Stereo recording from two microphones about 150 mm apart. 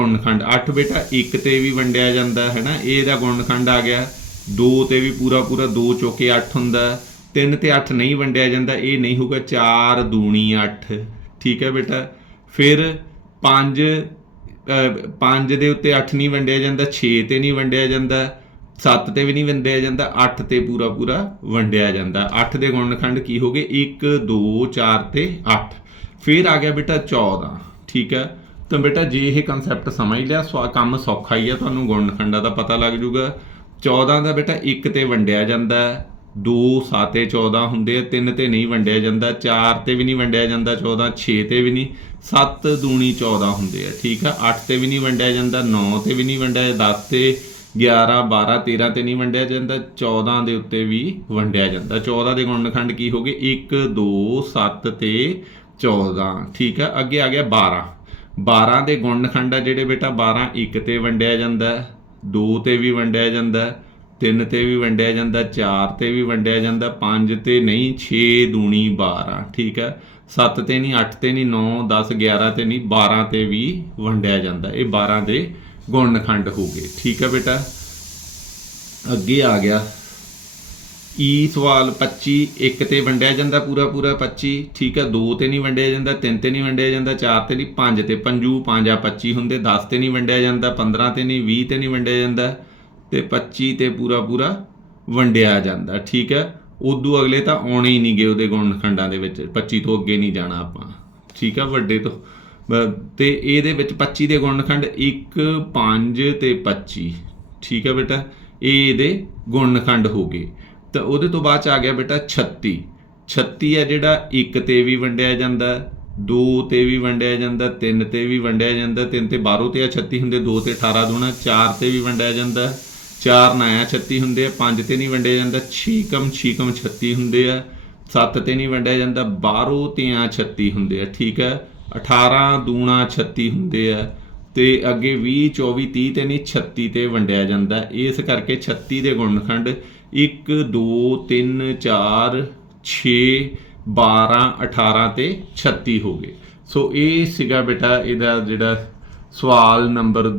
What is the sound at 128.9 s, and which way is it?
Speech, 50° right (ahead or behind).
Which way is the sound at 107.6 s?
50° right (ahead or behind).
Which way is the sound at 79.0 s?
50° right (ahead or behind).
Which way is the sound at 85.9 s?
50° right (ahead or behind).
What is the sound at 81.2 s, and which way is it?
Speech, 50° right (ahead or behind).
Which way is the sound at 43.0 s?
55° right (ahead or behind).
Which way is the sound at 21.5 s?
55° right (ahead or behind).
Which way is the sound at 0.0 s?
55° right (ahead or behind).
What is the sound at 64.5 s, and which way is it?
Speech, 50° right (ahead or behind).